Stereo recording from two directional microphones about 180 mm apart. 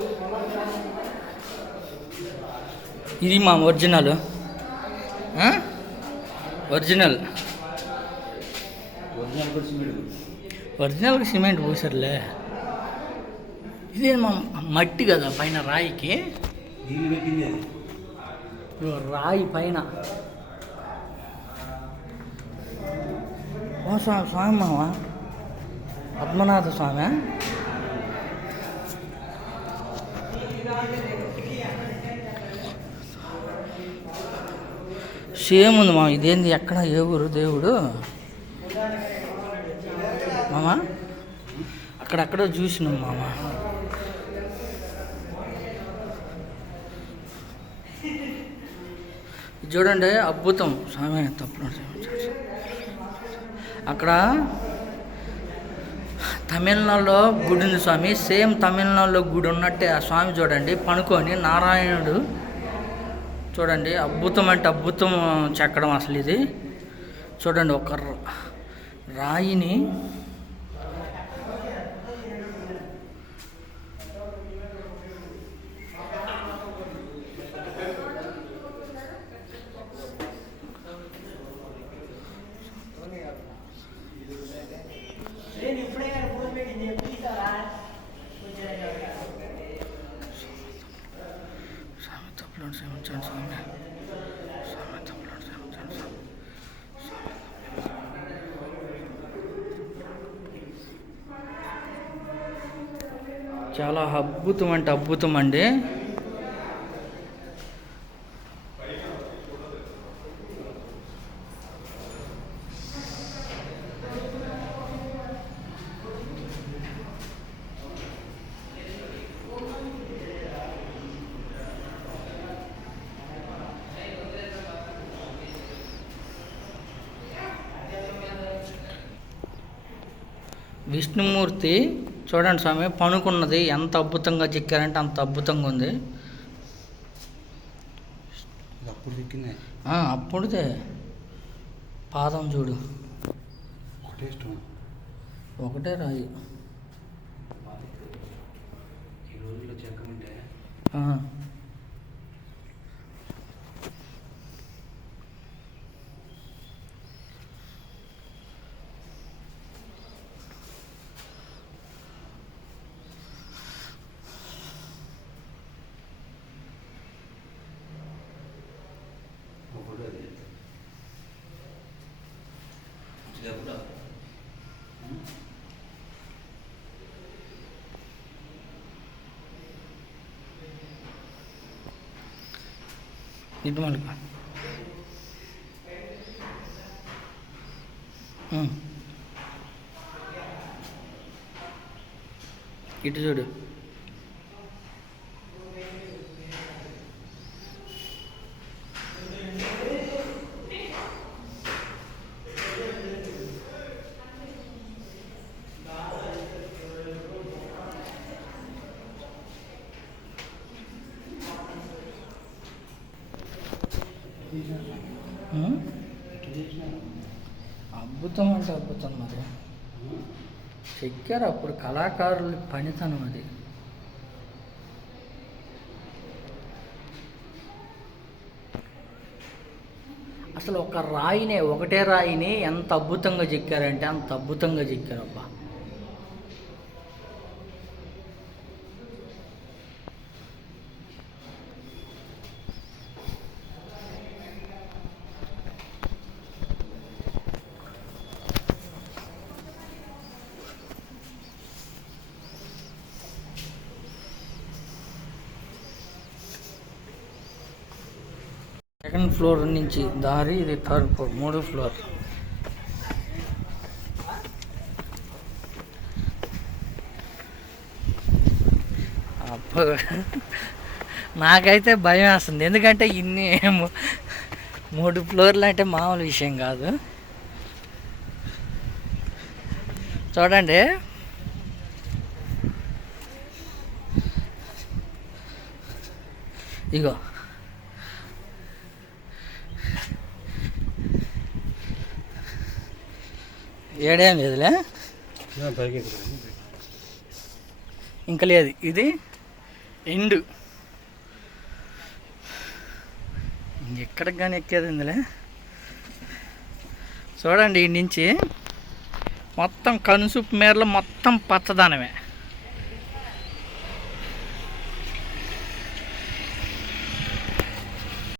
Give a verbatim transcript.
ఇది మా original original ఒరిజినల్కి cement పూసారులే. ఇదే మా మట్టి కదా పైన రాయికి, రాయి పైన స్వామి స్వామి మామ పద్మనాథ స్వామి. సేమ్ ఉంది మామ. ఇదేంది ఎక్కడ ఏ ఊరు దేవుడు మామ? అక్కడెక్కడో చూసినాం మామ. చూడండి అద్భుతం స్వామి. తప్పు అక్కడ తమిళనాడులో గుడి ఉంది స్వామి. సేమ్ తమిళనాడులో గుడి ఉన్నట్టే ఆ స్వామి చూడండి పనుకొని నారాయణుడు చూడండి. అద్భుతం అంటే అద్భుతం చెక్కడం అసలు ఇది చూడండి. ఒక రాయిని చాలా అద్భుతం అంటే అద్భుతం అండి. విష్ణుమూర్తి చూడండి స్వామి పనుకున్నది ఎంత అద్భుతంగా చెక్కారంటే అంత అద్భుతంగా ఉంది. అప్పుడుదే పాదం చూడు ఒకటే రాయి. Foto dia. Tiga puluh. Hmm? Itu mana kan? Hmm. Itu sudah. అద్భుతం అంటే అద్భుతం మరి చెక్కారు అప్పుడు కళాకారుల పనితనం అది. అసలు ఒక రాయినే ఒకటే రాయిని ఎంత అద్భుతంగా చెక్కారంటే అంత అద్భుతంగా చెక్కారు అబ్బా. సెకండ్ ఫ్లోర్ నుంచి దారి, ఇది థర్డ్ ఫ్లోర్, మూడో ఫ్లోర్. నాకైతే భయం వేస్తుంది, ఎందుకంటే ఇన్ని మూడు ఫ్లోర్లు అంటే మామూలు విషయం కాదు. చూడండి ఇగో ఏడేం లేదులే, ఇంకా లేదు. ఇది ఎండు, ఎక్కడికి కానీ ఎక్కేది ఇందులే. చూడండి ఈ నుంచి మొత్తం కనుసూపు మేరలో మొత్తం పచ్చదనమే.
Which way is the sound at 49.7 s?
Centre (ahead or behind).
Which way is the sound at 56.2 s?
Centre (ahead or behind).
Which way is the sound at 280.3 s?
5° right (ahead or behind).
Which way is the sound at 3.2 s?
10° right (ahead or behind).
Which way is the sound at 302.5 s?
Centre (ahead or behind).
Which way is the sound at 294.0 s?
20° right (ahead or behind).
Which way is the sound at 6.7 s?
5° right (ahead or behind).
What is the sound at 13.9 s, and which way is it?
Speech, 15° right (ahead or behind).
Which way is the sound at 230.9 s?
15° right (ahead or behind).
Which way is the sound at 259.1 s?
5° right (ahead or behind).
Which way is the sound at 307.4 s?
5° right (ahead or behind).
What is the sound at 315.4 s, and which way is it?
Vehicle, 55° right (ahead or behind).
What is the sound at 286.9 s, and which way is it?
Speech, 10° right (ahead or behind).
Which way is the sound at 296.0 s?
15° right (ahead or behind).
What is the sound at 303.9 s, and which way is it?
Speech, 5° right (ahead or behind).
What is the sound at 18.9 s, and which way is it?
Speech, 10° right (ahead or behind).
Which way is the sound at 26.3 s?
20° right (ahead or behind).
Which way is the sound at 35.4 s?
Centre (ahead or behind).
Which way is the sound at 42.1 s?
Centre (ahead or behind).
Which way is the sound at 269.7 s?
10° right (ahead or behind).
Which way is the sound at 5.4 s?
Centre (ahead or behind).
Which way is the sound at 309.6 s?
Centre (ahead or behind).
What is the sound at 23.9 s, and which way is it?
Speech, 20° right (ahead or behind).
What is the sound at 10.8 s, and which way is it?
Speech, 15° right (ahead or behind).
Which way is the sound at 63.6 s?
Centre (ahead or behind).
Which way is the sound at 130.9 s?
5° right (ahead or behind).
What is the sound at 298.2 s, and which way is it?
Speech, 25° right (ahead or behind).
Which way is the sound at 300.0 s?
5° left (ahead or behind).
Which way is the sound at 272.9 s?
10° right (ahead or behind).